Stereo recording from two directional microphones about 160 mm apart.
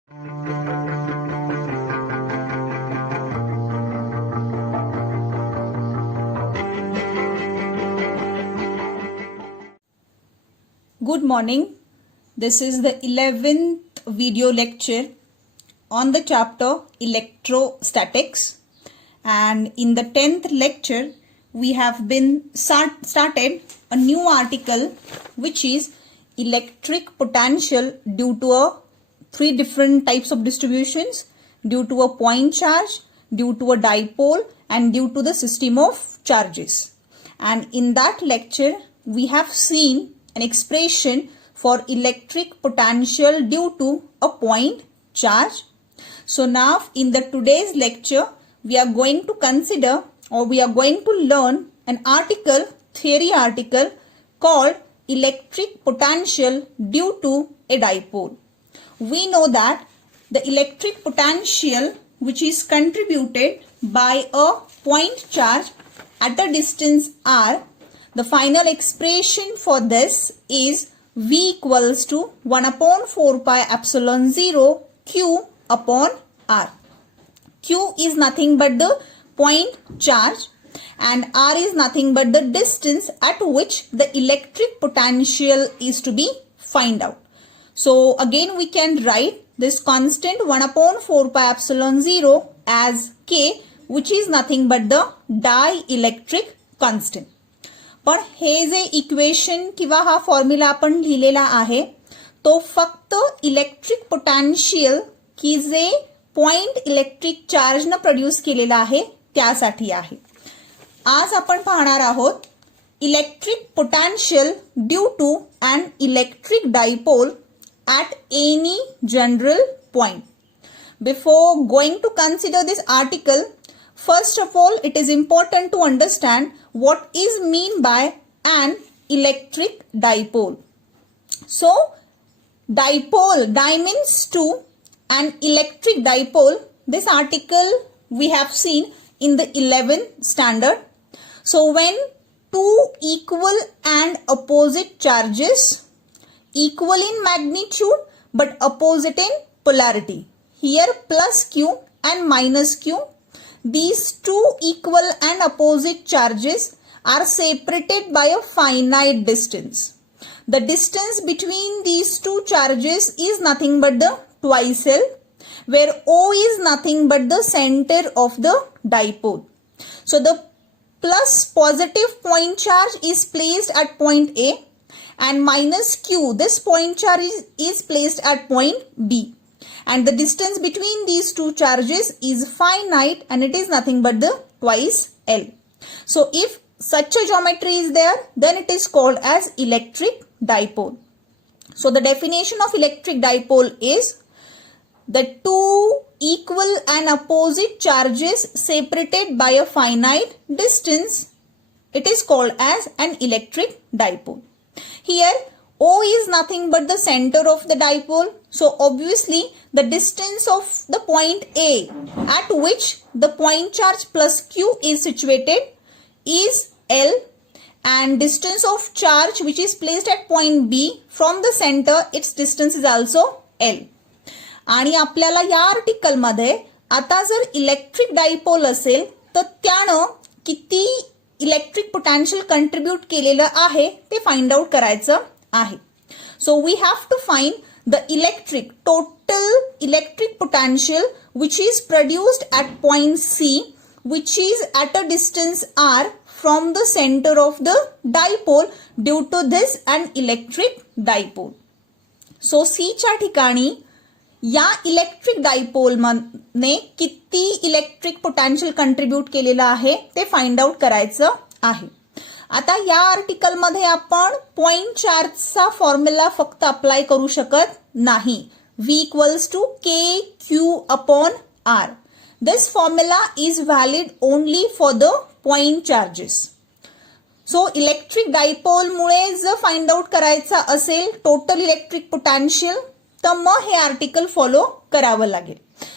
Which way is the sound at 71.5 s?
30° left (ahead or behind).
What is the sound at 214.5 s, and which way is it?
A woman's voice, 25° left (ahead or behind).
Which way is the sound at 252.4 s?
25° left (ahead or behind).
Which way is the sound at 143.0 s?
25° left (ahead or behind).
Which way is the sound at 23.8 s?
40° left (ahead or behind).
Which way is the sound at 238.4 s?
25° left (ahead or behind).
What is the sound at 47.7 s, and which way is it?
A woman's voice, 35° left (ahead or behind).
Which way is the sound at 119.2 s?
25° left (ahead or behind).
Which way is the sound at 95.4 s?
30° left (ahead or behind).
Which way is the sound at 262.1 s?
30° left (ahead or behind).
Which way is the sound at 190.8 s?
25° left (ahead or behind).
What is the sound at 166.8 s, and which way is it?
A woman's voice, 25° left (ahead or behind).